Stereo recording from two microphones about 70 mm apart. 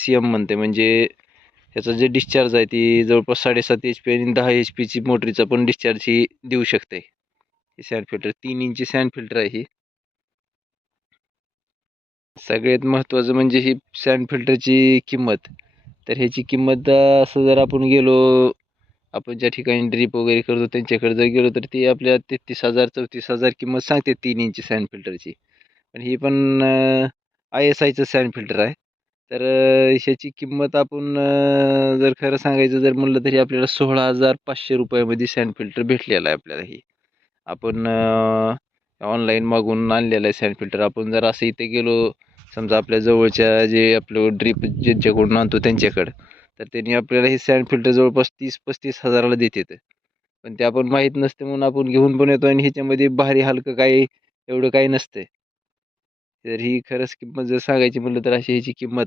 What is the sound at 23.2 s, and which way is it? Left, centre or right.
Speech, right.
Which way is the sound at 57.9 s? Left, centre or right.
Left.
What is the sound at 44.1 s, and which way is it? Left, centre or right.
Speech, centre.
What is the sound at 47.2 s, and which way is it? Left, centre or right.
Speech, right.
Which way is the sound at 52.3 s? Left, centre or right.
Right.